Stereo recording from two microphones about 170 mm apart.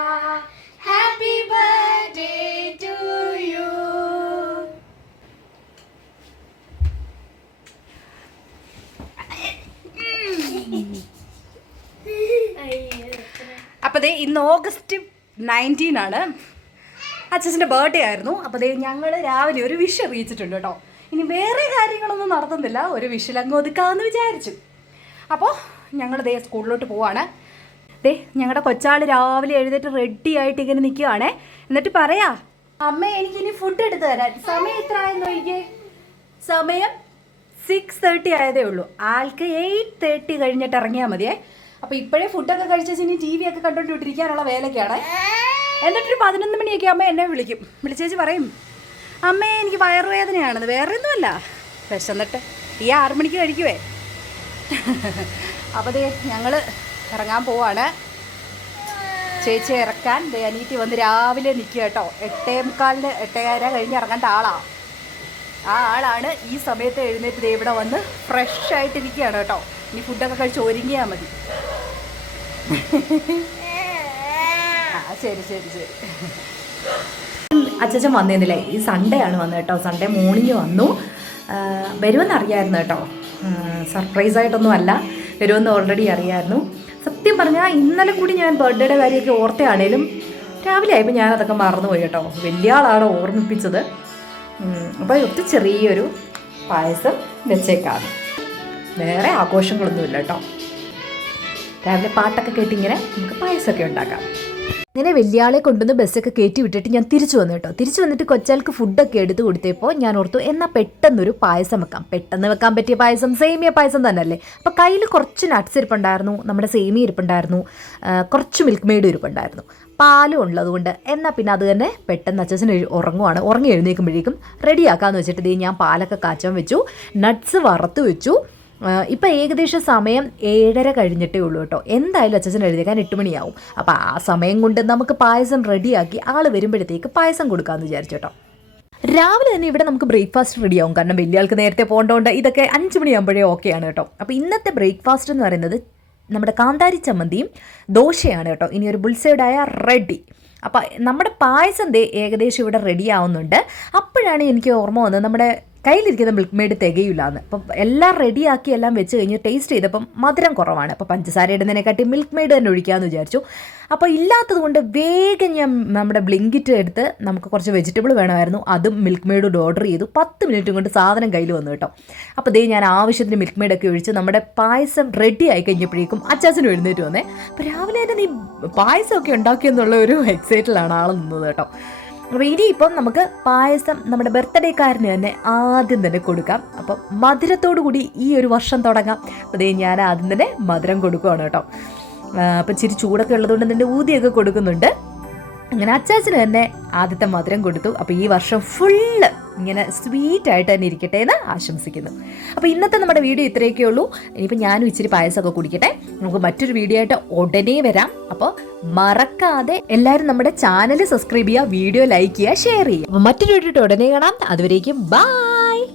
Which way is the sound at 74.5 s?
10° left (ahead or behind).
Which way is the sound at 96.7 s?
15° right (ahead or behind).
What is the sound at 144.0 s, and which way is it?
A woman's voice, 15° left (ahead or behind).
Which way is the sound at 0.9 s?
20° left (ahead or behind).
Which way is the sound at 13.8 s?
10° right (ahead or behind).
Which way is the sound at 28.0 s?
10° left (ahead or behind).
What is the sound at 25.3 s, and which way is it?
A woman's voice, 5° right (ahead or behind).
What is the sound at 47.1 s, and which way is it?
A woman's voice, 15° right (ahead or behind).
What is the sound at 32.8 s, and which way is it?
A woman's voice, 20° right (ahead or behind).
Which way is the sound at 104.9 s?
20° left (ahead or behind).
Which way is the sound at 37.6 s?
10° right (ahead or behind).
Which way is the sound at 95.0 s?
5° right (ahead or behind).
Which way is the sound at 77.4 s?
5° right (ahead or behind).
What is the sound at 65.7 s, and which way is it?
A woman's voice, 10° right (ahead or behind).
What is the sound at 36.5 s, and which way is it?
A woman's voice, 15° left (ahead or behind).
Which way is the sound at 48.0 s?
15° right (ahead or behind).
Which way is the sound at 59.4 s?
5° right (ahead or behind).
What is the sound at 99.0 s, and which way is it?
Speech, 5° right (ahead or behind).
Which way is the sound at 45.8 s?
10° right (ahead or behind).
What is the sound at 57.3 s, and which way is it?
A woman's voice, centre (ahead or behind).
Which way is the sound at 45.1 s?
10° left (ahead or behind).